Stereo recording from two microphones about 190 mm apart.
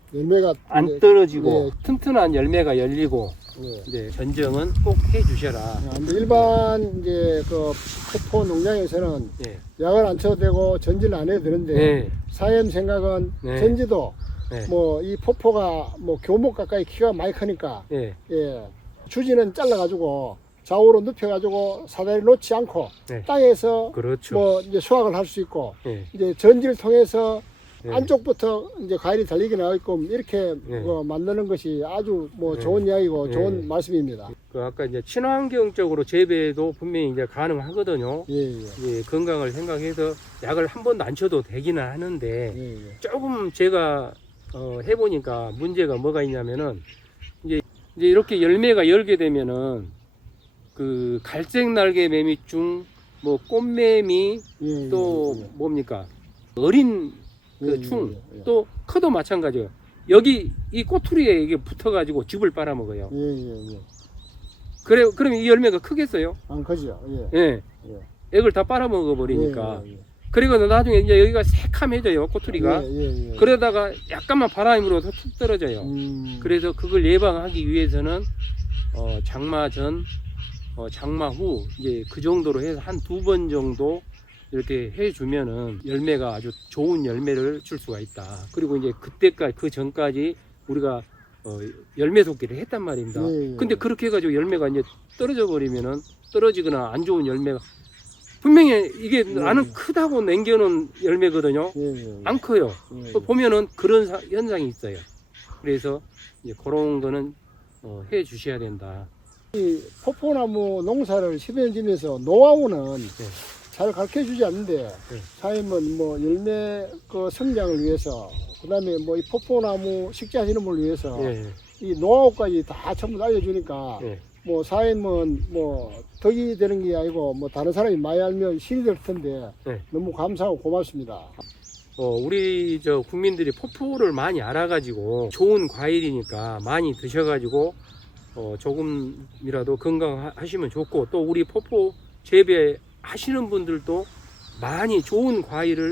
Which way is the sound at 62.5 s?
Centre (ahead or behind).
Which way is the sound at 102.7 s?
15° left (ahead or behind).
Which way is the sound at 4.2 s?
5° left (ahead or behind).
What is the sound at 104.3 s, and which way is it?
Speech, centre (ahead or behind).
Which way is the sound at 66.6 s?
15° right (ahead or behind).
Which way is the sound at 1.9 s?
10° right (ahead or behind).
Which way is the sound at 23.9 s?
5° left (ahead or behind).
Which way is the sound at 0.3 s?
30° right (ahead or behind).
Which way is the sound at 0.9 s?
10° right (ahead or behind).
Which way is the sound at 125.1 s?
Centre (ahead or behind).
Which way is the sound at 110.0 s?
5° right (ahead or behind).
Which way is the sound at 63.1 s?
10° right (ahead or behind).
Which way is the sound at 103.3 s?
Centre (ahead or behind).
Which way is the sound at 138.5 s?
Centre (ahead or behind).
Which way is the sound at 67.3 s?
5° right (ahead or behind).